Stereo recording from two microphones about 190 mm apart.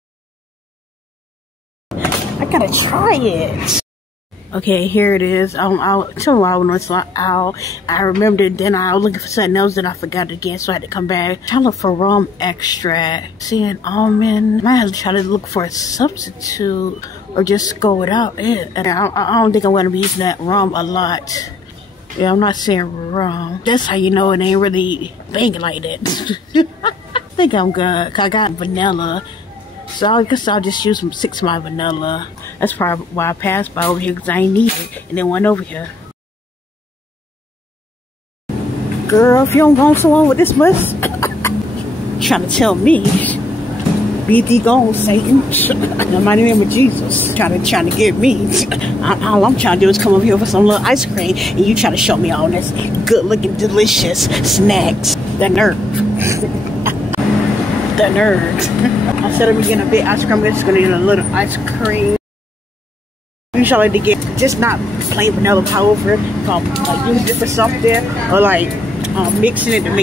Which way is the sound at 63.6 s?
10° right (ahead or behind).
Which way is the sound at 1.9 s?
Centre (ahead or behind).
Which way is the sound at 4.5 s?
10° left (ahead or behind).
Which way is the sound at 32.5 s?
10° left (ahead or behind).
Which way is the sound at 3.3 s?
5° right (ahead or behind).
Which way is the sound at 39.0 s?
15° left (ahead or behind).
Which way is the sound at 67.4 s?
10° right (ahead or behind).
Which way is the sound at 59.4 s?
10° right (ahead or behind).